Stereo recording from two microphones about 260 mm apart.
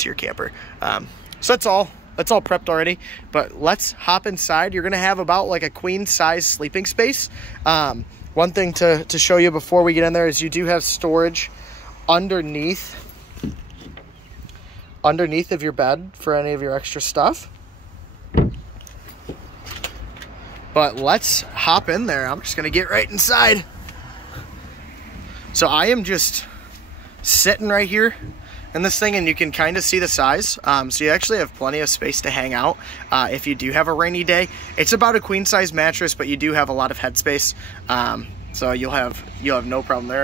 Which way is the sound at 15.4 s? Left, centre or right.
Centre.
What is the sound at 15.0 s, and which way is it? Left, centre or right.
Speech, centre.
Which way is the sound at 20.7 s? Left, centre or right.
Centre.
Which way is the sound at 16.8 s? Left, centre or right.
Centre.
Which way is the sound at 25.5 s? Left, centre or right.
Centre.